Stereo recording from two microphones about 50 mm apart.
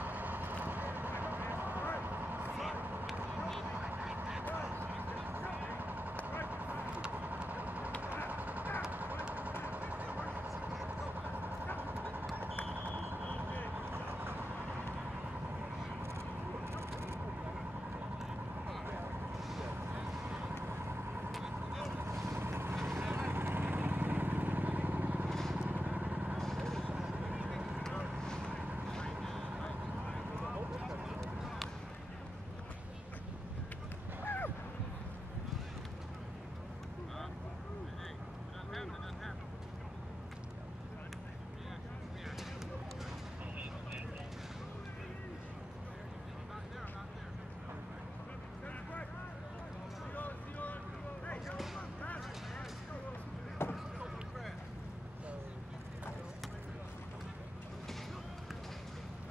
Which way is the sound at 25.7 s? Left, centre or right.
Right.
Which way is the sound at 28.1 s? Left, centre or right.
Centre.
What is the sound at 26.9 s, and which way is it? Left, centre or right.
Vehicle, right.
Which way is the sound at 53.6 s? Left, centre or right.
Left.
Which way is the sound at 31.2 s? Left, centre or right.
Centre.